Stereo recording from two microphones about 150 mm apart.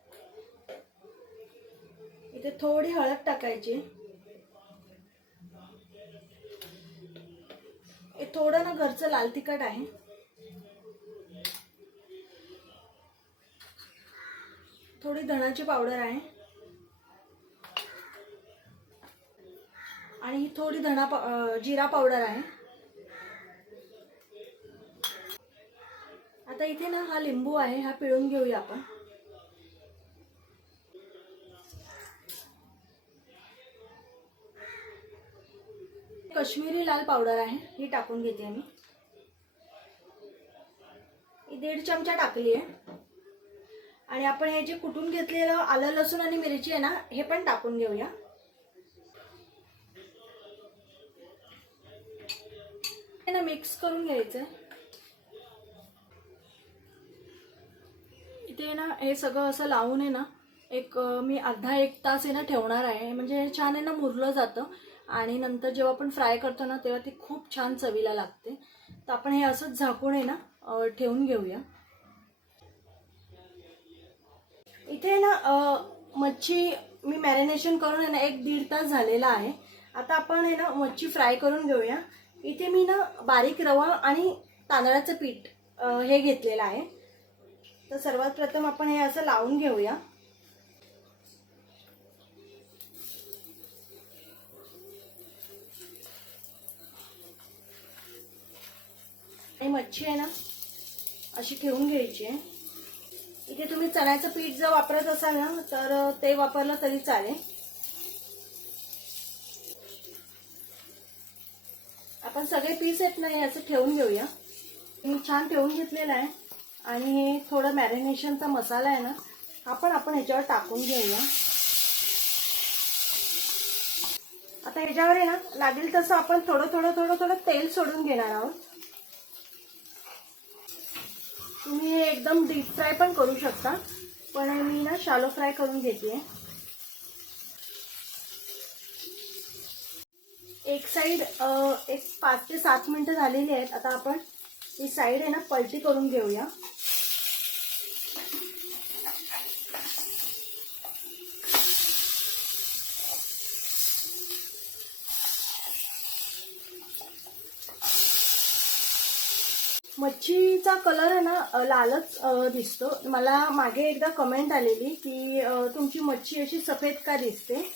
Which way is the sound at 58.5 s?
35° right (ahead or behind).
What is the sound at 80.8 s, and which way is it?
A woman's voice, 30° right (ahead or behind).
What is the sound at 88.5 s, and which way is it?
Speech, 30° right (ahead or behind).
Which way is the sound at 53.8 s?
35° right (ahead or behind).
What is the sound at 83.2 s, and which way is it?
A woman's voice, 30° right (ahead or behind).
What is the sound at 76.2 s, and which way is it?
A woman's voice, 30° right (ahead or behind).